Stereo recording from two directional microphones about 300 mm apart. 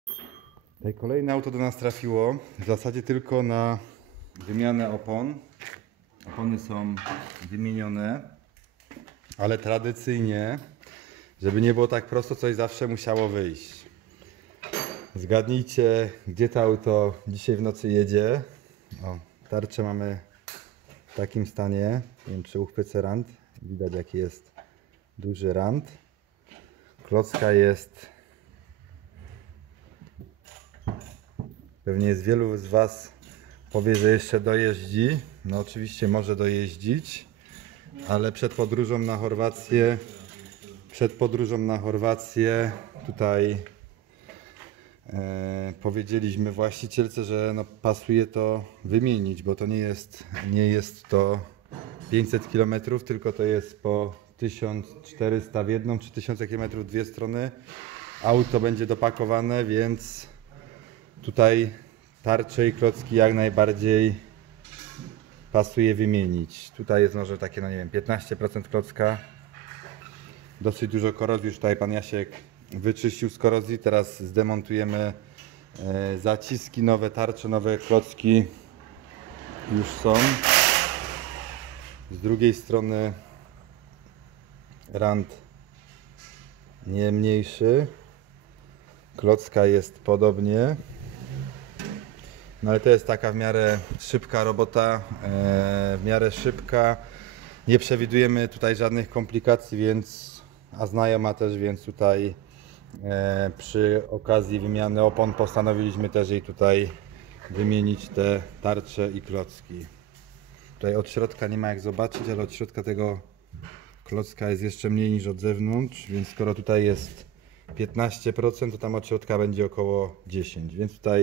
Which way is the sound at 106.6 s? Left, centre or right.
Centre.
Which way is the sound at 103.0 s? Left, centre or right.
Right.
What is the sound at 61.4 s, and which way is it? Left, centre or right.
Speech, centre.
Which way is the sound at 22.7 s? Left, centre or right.
Centre.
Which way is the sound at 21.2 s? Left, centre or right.
Centre.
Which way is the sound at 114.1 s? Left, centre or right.
Centre.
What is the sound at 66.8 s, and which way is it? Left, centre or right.
Speech, right.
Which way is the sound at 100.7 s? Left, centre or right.
Centre.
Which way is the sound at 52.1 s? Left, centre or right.
Right.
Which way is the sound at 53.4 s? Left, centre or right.
Centre.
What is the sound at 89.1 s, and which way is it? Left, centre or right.
Speech, centre.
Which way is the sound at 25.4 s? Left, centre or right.
Centre.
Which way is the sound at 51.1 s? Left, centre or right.
Right.